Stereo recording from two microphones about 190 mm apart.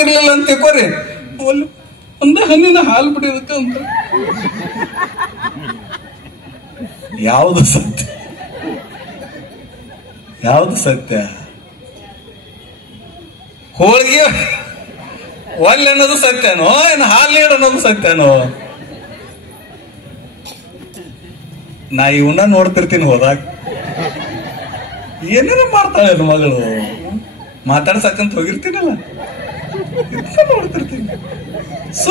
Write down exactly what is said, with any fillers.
ಇರ್ಲಿಲ್ಲ ಅಂತ ತಿಳ್ಕೊರಿ ಒಂದ ಹಣ್ಣಿನ ಹಾಲು ಬಿಡಿದಕ್ಕ ಅಂತ ಯಾವುದು ಸತ್ಯ ಯಾವುದು ಸತ್ಯ? ಹೋಳಿಗೆ ಒಲ್ಲೆ ಅನ್ನೋದು ಸತ್ಯನೋ ಏನು ಹಾಲು ನೀಡು ಅನ್ನೋದು ಸತ್ಯನೋ? ನಾ ಇವನ್ನ ನೋಡ್ತಿರ್ತೀನಿ ಹೋದಾಗ ಏನೇನು ಮಾಡ್ತಾಳೆ ಮಗಳು ಮಾತಾಡ್ಸಕ್ಕಂತ ಹೋಗಿರ್ತೀನಲ್ಲ ನೋಡ್ತಿರ್ತೀನಿ.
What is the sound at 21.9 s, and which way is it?
A man's voice, 30° left (ahead or behind).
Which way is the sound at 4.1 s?
55° right (ahead or behind).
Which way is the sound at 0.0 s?
30° left (ahead or behind).